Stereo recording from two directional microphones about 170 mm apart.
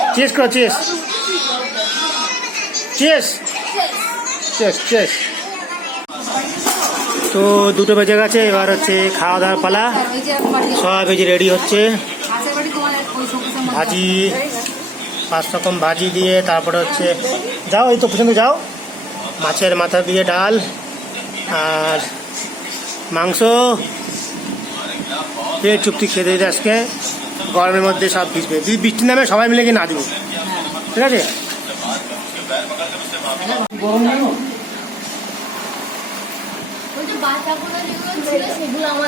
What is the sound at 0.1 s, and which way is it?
Speech, 10° right (ahead or behind).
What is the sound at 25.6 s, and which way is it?
A man's voice, 5° right (ahead or behind).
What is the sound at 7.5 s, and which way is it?
A man's voice, 10° right (ahead or behind).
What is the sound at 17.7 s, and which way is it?
Speech, 20° right (ahead or behind).